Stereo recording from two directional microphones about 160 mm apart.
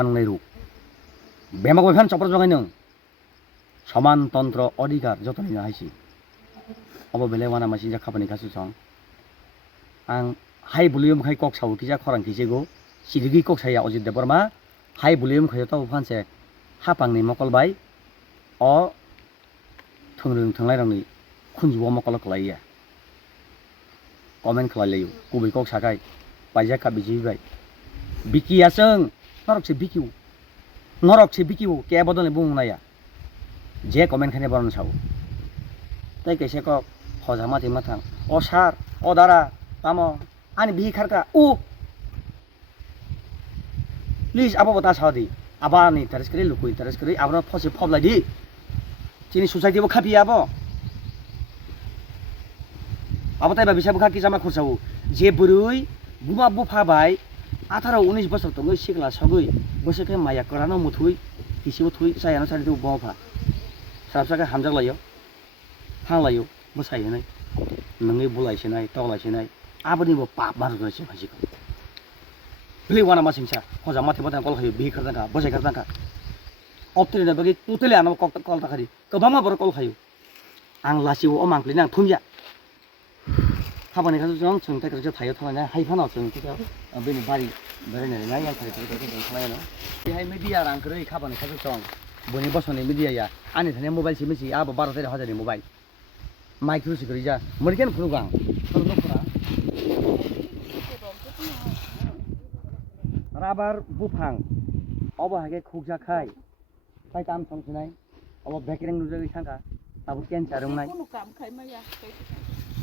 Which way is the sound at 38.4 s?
5° left (ahead or behind).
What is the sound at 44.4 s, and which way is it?
Speech, 10° left (ahead or behind).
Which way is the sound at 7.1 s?
20° left (ahead or behind).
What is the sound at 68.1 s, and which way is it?
Speech, 5° left (ahead or behind).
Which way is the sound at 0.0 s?
10° left (ahead or behind).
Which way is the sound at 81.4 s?
10° left (ahead or behind).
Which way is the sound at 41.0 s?
20° left (ahead or behind).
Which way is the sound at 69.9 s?
15° left (ahead or behind).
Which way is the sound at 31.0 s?
15° left (ahead or behind).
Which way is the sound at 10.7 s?
10° left (ahead or behind).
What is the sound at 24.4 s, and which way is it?
Speech, 15° left (ahead or behind).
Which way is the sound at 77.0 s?
20° left (ahead or behind).